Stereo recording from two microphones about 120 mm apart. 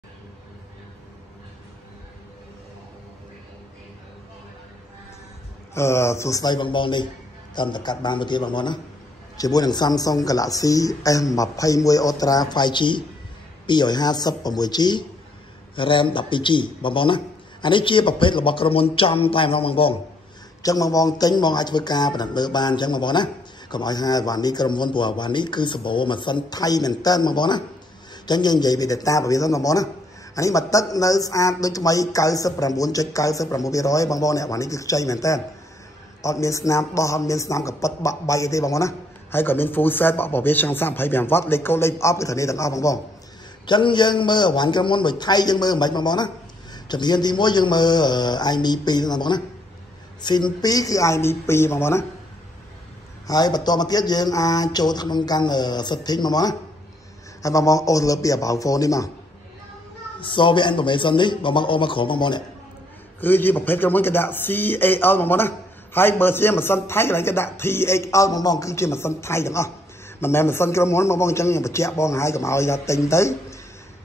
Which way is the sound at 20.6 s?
30° left (ahead or behind).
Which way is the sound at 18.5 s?
50° left (ahead or behind).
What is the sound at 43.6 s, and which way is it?
A man's voice, 40° left (ahead or behind).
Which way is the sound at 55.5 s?
35° left (ahead or behind).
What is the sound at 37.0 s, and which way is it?
A man's voice, 25° left (ahead or behind).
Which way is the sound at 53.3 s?
35° left (ahead or behind).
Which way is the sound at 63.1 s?
15° left (ahead or behind).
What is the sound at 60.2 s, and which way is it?
A man's voice, 45° left (ahead or behind).